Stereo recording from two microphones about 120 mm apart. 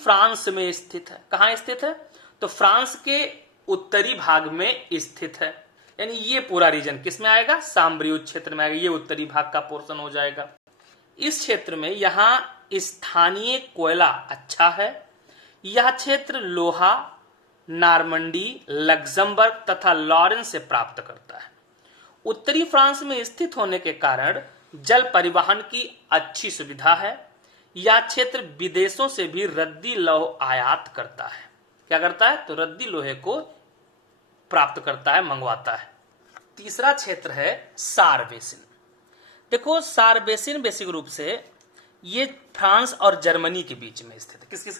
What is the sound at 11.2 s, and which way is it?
Speech, 50° right (ahead or behind).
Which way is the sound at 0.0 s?
45° right (ahead or behind).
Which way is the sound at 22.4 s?
45° right (ahead or behind).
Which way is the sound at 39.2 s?
55° right (ahead or behind).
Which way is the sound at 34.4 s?
45° right (ahead or behind).